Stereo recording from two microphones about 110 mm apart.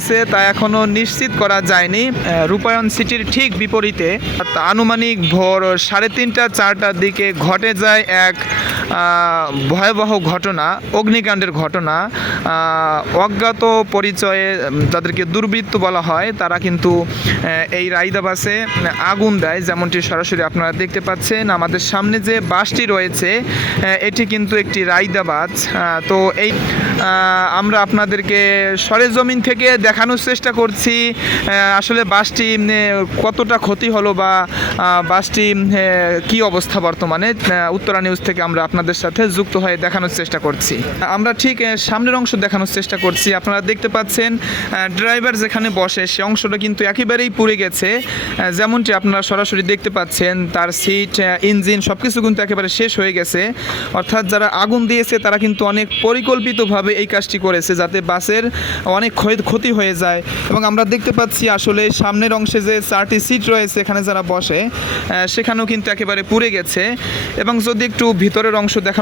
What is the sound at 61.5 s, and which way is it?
Speech, 90° left.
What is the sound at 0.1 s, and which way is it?
Speech, 55° left (ahead or behind).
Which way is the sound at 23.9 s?
35° left (ahead or behind).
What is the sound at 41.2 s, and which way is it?
Speech, 55° left (ahead or behind).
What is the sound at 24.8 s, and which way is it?
Speech, 20° left (ahead or behind).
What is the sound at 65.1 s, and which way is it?
Speech, 50° left (ahead or behind).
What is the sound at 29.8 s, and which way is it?
Speech, 35° left (ahead or behind).